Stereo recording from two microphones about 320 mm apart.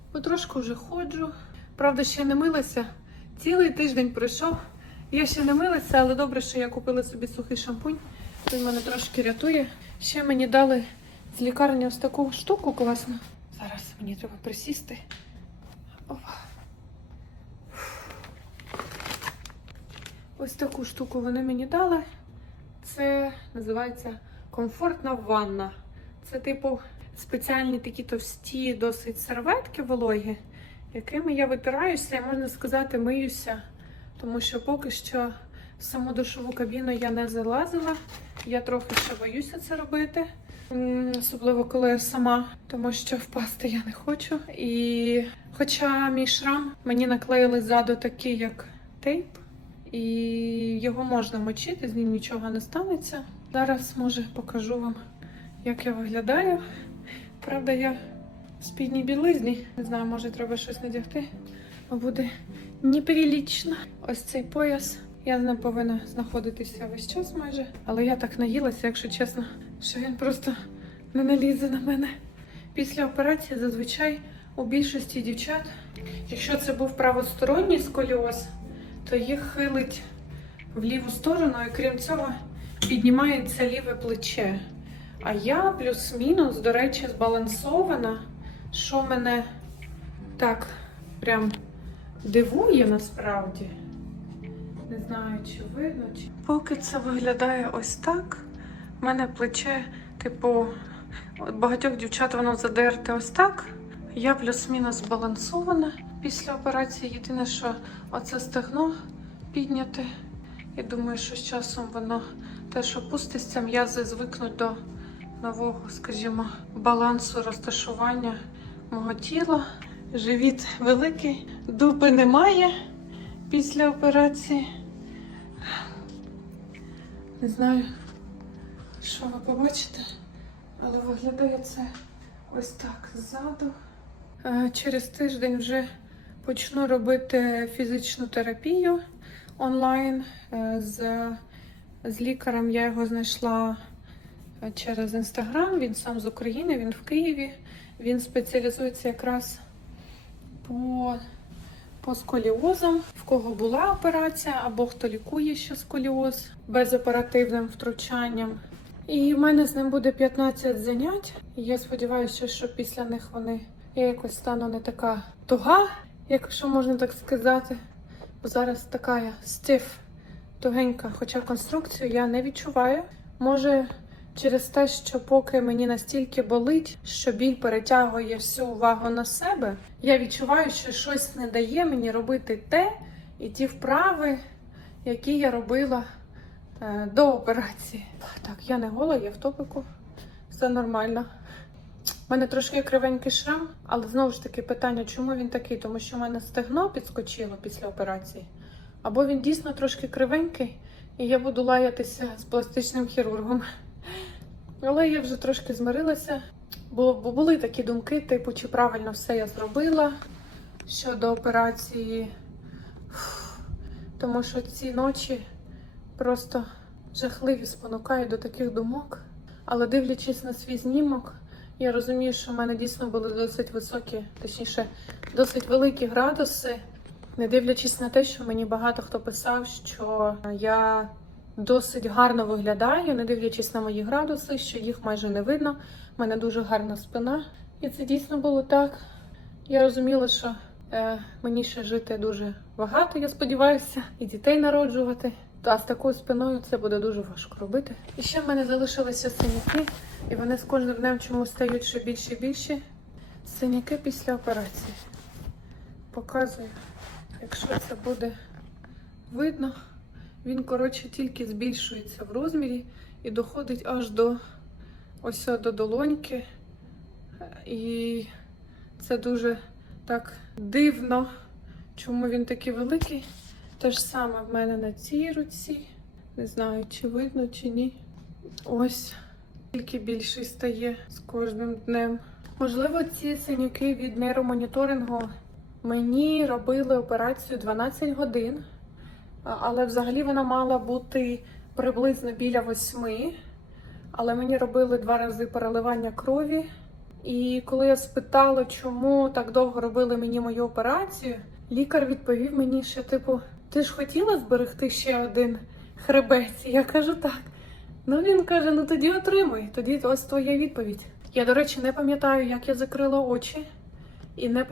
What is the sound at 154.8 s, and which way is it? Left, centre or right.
Speech, centre.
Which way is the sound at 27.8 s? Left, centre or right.
Centre.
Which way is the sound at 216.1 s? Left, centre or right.
Centre.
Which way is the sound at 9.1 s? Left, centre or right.
Centre.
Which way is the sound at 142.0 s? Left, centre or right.
Centre.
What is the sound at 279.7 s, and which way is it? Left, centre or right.
Speech, centre.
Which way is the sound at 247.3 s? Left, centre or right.
Centre.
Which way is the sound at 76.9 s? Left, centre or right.
Centre.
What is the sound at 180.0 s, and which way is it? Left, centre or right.
Speech, centre.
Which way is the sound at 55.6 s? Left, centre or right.
Centre.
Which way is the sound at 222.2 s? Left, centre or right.
Centre.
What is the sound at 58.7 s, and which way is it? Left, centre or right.
A woman's voice, centre.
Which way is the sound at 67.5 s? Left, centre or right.
Centre.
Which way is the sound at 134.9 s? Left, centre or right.
Centre.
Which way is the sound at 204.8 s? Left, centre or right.
Centre.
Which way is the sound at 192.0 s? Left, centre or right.
Centre.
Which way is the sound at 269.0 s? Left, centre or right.
Centre.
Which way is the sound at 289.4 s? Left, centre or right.
Centre.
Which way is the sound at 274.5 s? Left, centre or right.
Left.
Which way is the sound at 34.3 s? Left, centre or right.
Centre.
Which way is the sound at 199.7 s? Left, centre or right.
Centre.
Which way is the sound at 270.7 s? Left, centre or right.
Centre.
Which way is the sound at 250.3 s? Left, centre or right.
Centre.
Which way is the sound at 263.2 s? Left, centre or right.
Centre.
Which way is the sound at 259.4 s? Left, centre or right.
Centre.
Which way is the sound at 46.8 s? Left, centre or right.
Centre.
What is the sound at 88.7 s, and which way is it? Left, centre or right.
A woman's voice, centre.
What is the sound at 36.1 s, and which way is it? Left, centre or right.
Speech, centre.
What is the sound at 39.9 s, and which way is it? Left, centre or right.
Speech, centre.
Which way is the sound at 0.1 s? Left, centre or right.
Centre.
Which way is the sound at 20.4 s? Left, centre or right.
Centre.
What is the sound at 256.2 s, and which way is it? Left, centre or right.
A woman's voice, centre.